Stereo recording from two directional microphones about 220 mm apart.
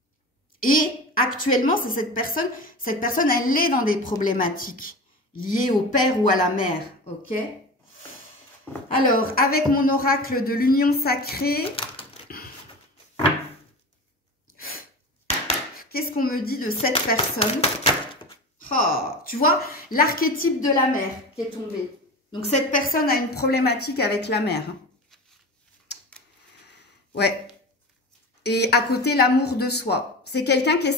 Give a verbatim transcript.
Et actuellement, c'est cette personne, cette personne, elle est dans des problématiques liées au père ou à la mère, ok? Alors, avec mon oracle de l'union sacrée, qu'est-ce qu'on me dit de cette personne? Oh, tu vois, l'archétype de la mère qui est tombé. Donc, cette personne a une problématique avec la mère. Hein. Ouais. Et à côté, l'amour de soi. C'est quelqu'un qui est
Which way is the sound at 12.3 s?
40° left (ahead or behind).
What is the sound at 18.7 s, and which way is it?
A woman's voice, 40° left (ahead or behind).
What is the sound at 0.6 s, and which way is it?
A woman's voice, 40° left (ahead or behind).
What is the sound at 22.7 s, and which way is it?
A woman's voice, 40° left (ahead or behind).